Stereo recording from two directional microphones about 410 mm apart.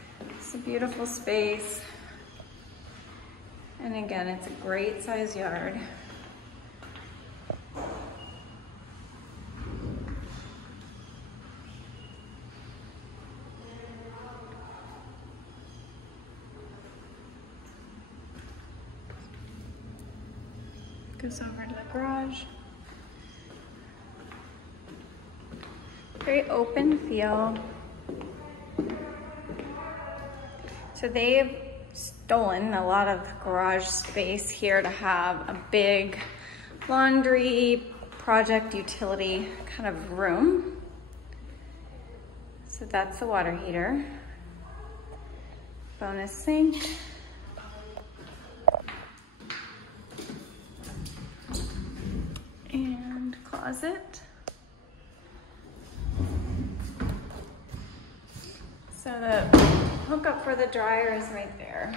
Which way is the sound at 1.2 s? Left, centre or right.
Centre.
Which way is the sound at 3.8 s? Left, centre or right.
Centre.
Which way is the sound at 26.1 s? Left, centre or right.
Centre.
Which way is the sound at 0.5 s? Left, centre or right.
Centre.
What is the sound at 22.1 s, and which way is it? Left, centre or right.
A woman's voice, centre.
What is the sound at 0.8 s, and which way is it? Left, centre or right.
Music, centre.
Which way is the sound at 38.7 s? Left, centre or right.
Right.